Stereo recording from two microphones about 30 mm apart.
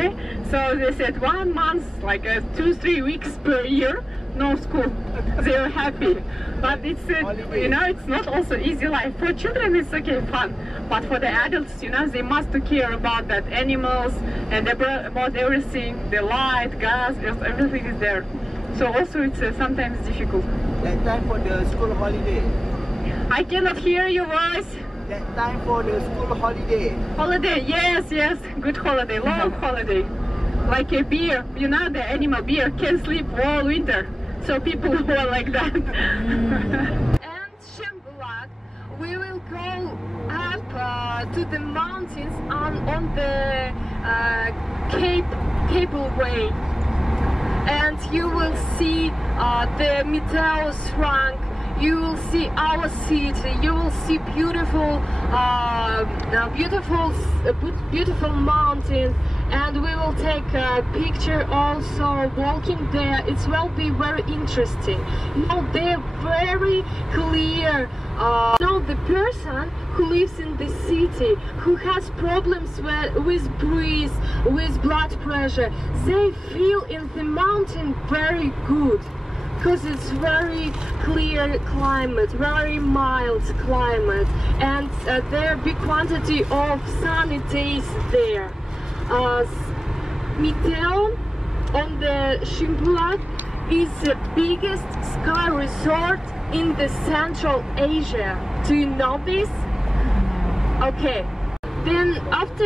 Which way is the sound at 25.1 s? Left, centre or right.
Centre.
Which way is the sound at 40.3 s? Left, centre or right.
Centre.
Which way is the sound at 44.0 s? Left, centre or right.
Centre.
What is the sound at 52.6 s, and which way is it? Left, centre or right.
Speech, left.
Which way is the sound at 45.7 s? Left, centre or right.
Centre.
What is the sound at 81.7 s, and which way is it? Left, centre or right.
Speech, right.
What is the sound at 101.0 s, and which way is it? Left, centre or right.
Speech, centre.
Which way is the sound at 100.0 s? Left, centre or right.
Centre.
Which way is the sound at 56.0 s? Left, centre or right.
Centre.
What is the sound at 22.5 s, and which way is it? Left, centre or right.
A woman's voice, centre.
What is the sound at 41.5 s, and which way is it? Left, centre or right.
Speech, centre.